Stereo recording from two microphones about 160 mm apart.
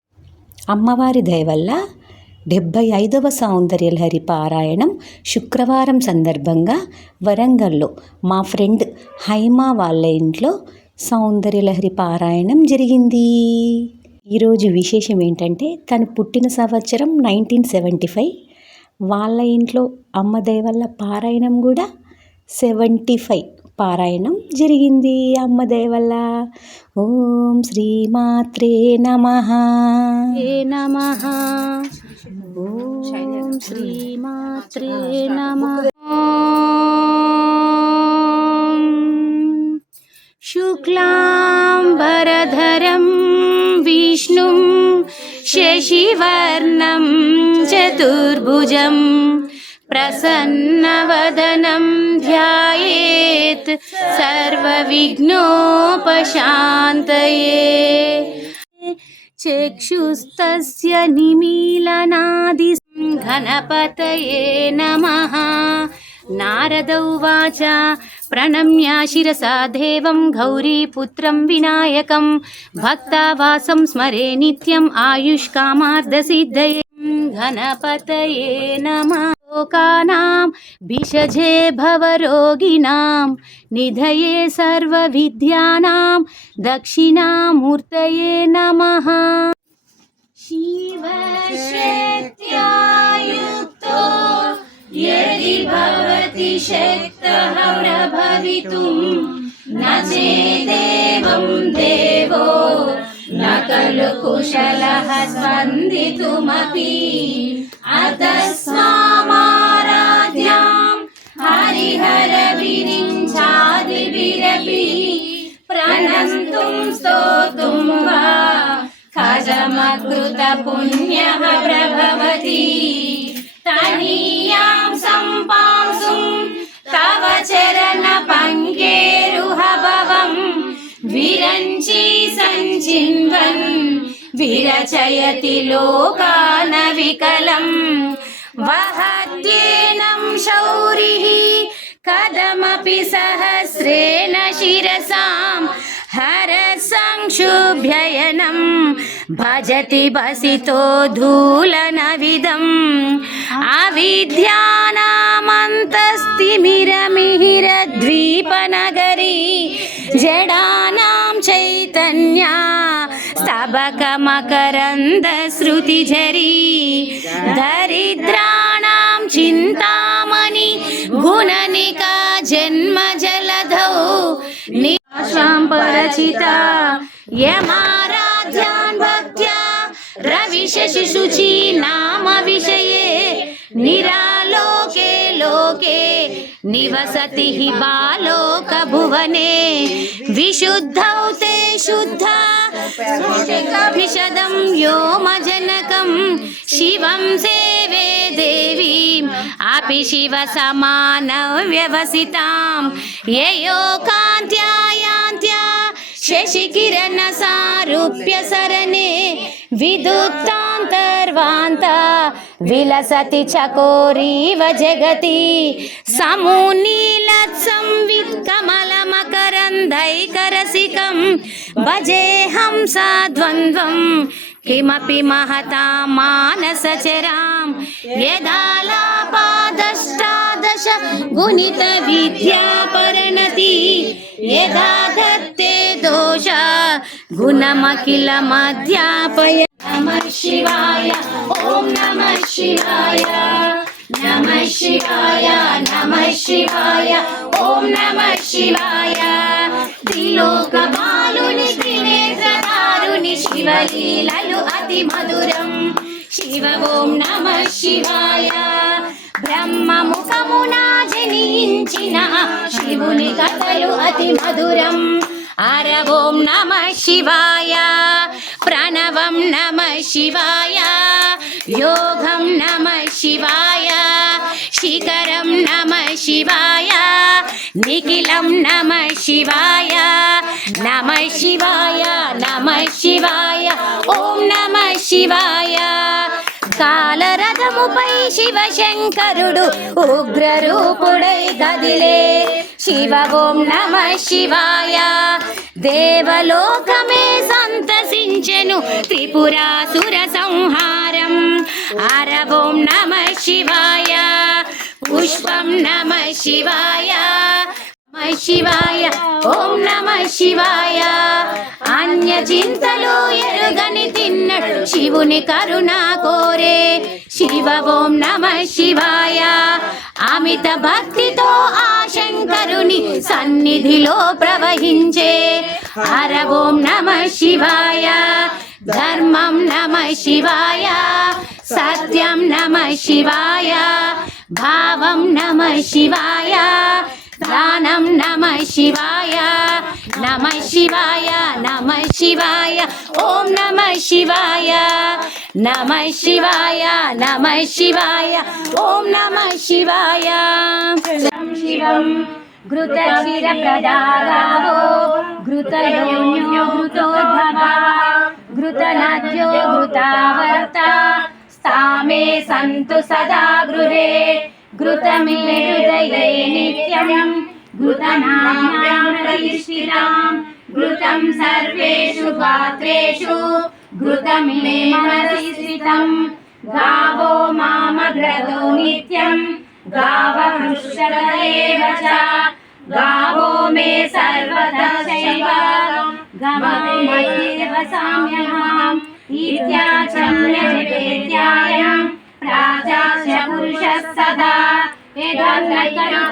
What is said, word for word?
అమ్మవారి దయ వల్ల డెబ్భై ఐదవ సౌందర్యలహరి పారాయణం శుక్రవారం సందర్భంగా వరంగల్లో మా ఫ్రెండ్ హైమా వాళ్ళ ఇంట్లో సౌందర్యలహరి పారాయణం జరిగింది. ఈరోజు విశేషం ఏంటంటే తను పుట్టిన సంవత్సరం నైన్టీన్ సెవెంటీ ఫైవ్ వాళ్ళ ఇంట్లో అమ్మ దయ వల్ల పారాయణం కూడా సెవెంటీ ఫైవ్ పారాయణం జరిగింది అమ్మ దయ వల్ల. ఓం శ్రీమాత్రే నమః నమః ఓం శ్రీమాత్రే నమః. శుక్లాంబరధరం విష్ణుం శశివర్ణం చతుర్భుజం ప్రసన్నవదనం ధ్యాయేత్ సర్వవిఘ్నోపశాంతయే. చక్షుస్తస్య నిమీలనాది గణపతయే నమః. నారద ఉవాచ ప్రణమ్య శిరసా దేవం గౌరీపుత్రం వినాయకం భక్తావాసం స్మరే నిత్యం ఆయుష్కామార్థసిద్ధయే. గణపతయే నమః. లోకానాం భిషజే భవరోగిణాం నిధయే సర్వవిద్యానాం దక్షిణామూర్తయే నమః. శివశక్త్యాయుక్తో యది భవతి శక్తః ప్రభవితుం న చేదేవం దేవో న ఖలు కుశలః స్పందితుమపి. అతస్మామారాధ్యాం హరిహర విరించాదిభిరపి ప్రణంతుం స్తోతుం వా ఖజమకృత పుణ్యః ప్రభవతి. తనీయాం సంపాసుం తవ చరణ పంకేరుహభవం విరంచి సంచిన్వన్ విరచయతి లోకాన వికలం. వహత్యేనం శౌరిః కదమపి సహస్రేణ శిరసాం హర సంక్షుభ్యయనం భజతి బసితో ధూలనవిదం. అవిద్యానామంతస్తిమిరమిహిరద్వీపనగరీ జడానాం చైతన్యా స్తబకమకరందశ్రుతిఝరీ. దరిద్రాణాం చింతామణి గుణనికా జన్మజలధౌ నిశాం పరచితా యమారాధ్యాన్ భక్త్యా రవిశశిశుచి నామ విషయే నిరాలోకే లోకే నివసతి హి బాలోక భువనే. విశుద్ధౌ తే శుద్ధ స్ఫటికాభిషదం వ్యోమజనకం శివం సేవే దేవీం అపి శివ సమాన వ్యవసితాం. యయో కాంత్యా యాంత్యా శశికిరణ సారూప్య సరణే విదుత్తాంతర్వాంత విలసతి చకోరీవ జగతి. समूनीलत्संवित् कमलमकरन्दैकरसिकं भजेऽहं सद्वन्द्वं किमपि महतां मानसचरां यदालापादष्टादश गुणितविद्यापरनति यदा दत्ते दोष गुणमखिलमध्यापय। नमः शिवाय ओम नमः शिवाय नमः शिवाय नमः शिवाय ओम नमः शिवाय। त्रिलोकपालुनि त्रिनेत्रधारुनि शिवलीललु अति मधुरं शिव ओम नमः शिवाय। ब्रह्ममुखमुना जनिंచిన शिवुनि कथलु अति मधुरं हर ओम नमः शिवाय। प्रणवं नमः शिवाय योगं नमः शिवाय शिखरं नमः शिवाय निखिलं नमः शिवाय नमः शिवाय नमः शिवाय ओम नमः शिवाय। कालरथमुपै शिवशंकरुडु उग्ररूपुडै कदिले शिव ओम नमः शिवाय। देवलोकमे संतसिंచెను त्रिपुरासुर संहारं हर ओम नमः शिवाय। पुष्पं नमः शिवाय नमः शिवाय ओम नमः शिवाय। अन्य चिंतलो एरुगनि तिन्नडु शिवुनि करुणा कोरे शिव ओम नमः शिवाय। अमित भक्तितो आ शंकरुनि सन्निधिलो प्रवहिंचे हर ओम नमः शिवाय। धर्मं नमः शिवाय सत्यं नमः शिवाय भावं नमः शिवाय दानं नमः शिवाय नमः शिवाय नमः शिवाय ओम नमः शिवाय नमः शिवाय नमः शिवाय ओम नमः शिवाय। शिवं घृतक्षीरप्रदागावो घृतयोन्यो घृतोद्भवः घृतनद्यो घृतावर्ता स्थामे सन्तु सदा गृहे घृतमे हृदये नित्यं घृतनाम्यां प्रतिष्ठितां घृतं सर्वेषु गात्रेषु घृतमे मनसि स्थितं गावो मामग्रतो नित्यं गावः हृष्टतयेव च गावो मे सर्वतः चैव गममेव साम्यहम् इत्याचम्यजपेत्यायं प्राचास्य पुरुषः सदा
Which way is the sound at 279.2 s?
10° right (ahead or behind).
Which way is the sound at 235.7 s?
30° left (ahead or behind).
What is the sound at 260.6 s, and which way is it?
Child singing, 10° left (ahead or behind).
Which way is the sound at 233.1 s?
45° left (ahead or behind).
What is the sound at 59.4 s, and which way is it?
Female singing, 20° right (ahead or behind).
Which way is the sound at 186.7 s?
15° right (ahead or behind).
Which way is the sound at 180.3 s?
10° right (ahead or behind).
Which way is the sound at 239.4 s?
15° left (ahead or behind).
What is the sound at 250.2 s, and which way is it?
Hands, 10° left (ahead or behind).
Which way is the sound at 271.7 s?
15° right (ahead or behind).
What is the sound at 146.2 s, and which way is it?
Music, 20° right (ahead or behind).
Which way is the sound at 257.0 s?
20° right (ahead or behind).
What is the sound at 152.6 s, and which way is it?
Music, 5° left (ahead or behind).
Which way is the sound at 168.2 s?
Centre (ahead or behind).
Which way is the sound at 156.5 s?
10° left (ahead or behind).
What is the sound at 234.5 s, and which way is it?
Music, 40° left (ahead or behind).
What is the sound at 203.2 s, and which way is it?
Child singing, centre (ahead or behind).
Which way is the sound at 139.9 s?
20° right (ahead or behind).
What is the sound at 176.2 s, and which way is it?
Music, 15° right (ahead or behind).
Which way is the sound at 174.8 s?
10° right (ahead or behind).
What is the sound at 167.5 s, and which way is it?
Music, 15° right (ahead or behind).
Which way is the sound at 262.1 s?
Centre (ahead or behind).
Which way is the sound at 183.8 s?
10° right (ahead or behind).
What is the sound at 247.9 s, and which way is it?
Music, 5° left (ahead or behind).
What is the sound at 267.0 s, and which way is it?
Music, centre (ahead or behind).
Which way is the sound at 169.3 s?
Centre (ahead or behind).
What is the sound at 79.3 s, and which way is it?
Female singing, centre (ahead or behind).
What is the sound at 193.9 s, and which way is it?
Music, 20° right (ahead or behind).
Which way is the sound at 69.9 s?
Centre (ahead or behind).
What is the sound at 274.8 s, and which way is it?
Music, 5° right (ahead or behind).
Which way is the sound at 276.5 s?
Centre (ahead or behind).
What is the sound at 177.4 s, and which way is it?
Child singing, 10° right (ahead or behind).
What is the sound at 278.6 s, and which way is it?
Music, 5° left (ahead or behind).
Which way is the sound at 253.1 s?
Centre (ahead or behind).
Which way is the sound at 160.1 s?
15° left (ahead or behind).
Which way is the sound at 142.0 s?
15° right (ahead or behind).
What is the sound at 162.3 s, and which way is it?
Music, 15° left (ahead or behind).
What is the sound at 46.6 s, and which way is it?
Music, centre (ahead or behind).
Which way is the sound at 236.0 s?
15° left (ahead or behind).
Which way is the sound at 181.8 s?
10° right (ahead or behind).